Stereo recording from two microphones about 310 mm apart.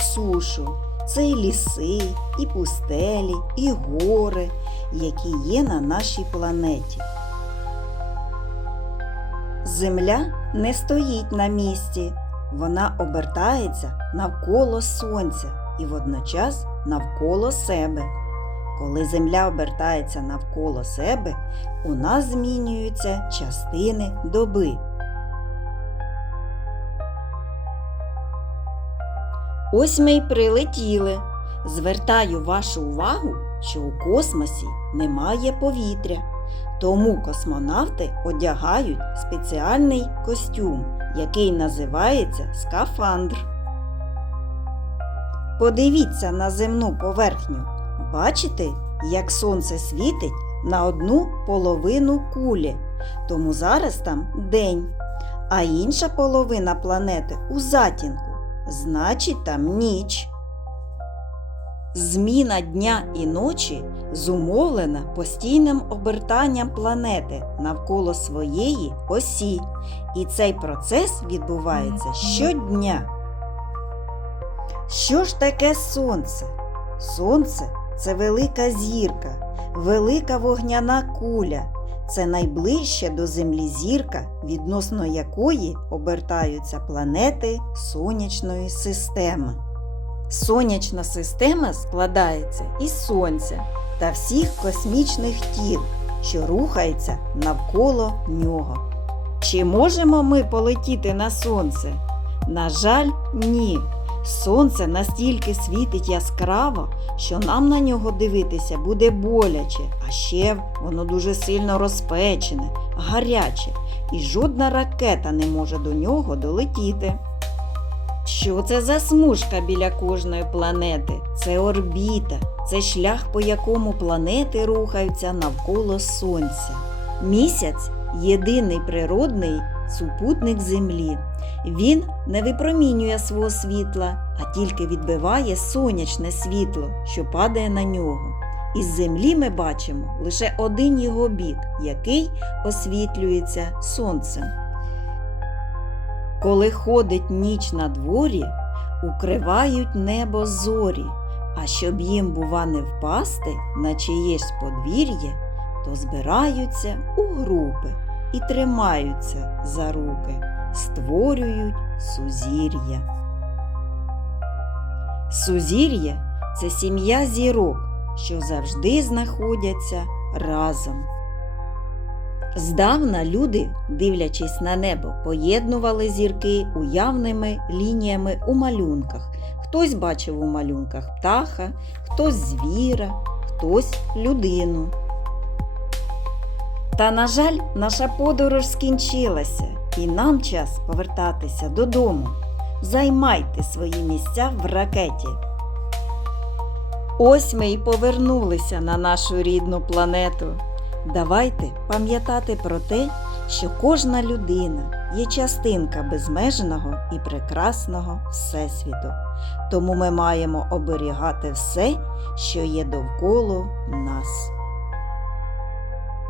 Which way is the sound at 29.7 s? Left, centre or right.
Centre.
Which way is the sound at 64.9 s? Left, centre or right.
Centre.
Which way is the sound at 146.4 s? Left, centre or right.
Centre.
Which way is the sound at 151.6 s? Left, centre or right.
Centre.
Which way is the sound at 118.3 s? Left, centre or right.
Centre.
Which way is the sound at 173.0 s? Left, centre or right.
Centre.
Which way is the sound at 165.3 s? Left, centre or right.
Centre.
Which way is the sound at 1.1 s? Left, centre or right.
Centre.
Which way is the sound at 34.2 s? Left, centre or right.
Centre.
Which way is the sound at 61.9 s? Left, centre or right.
Centre.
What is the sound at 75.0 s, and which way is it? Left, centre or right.
Speech, centre.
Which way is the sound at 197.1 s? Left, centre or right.
Centre.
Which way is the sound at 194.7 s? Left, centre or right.
Centre.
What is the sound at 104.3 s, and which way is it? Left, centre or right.
Speech, centre.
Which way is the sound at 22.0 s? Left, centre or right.
Centre.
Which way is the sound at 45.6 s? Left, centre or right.
Centre.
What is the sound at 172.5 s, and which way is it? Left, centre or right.
Speech, centre.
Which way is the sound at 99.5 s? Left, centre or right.
Centre.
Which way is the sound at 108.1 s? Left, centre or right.
Centre.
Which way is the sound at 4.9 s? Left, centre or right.
Centre.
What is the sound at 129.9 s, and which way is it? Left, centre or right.
Speech, centre.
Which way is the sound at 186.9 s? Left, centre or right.
Centre.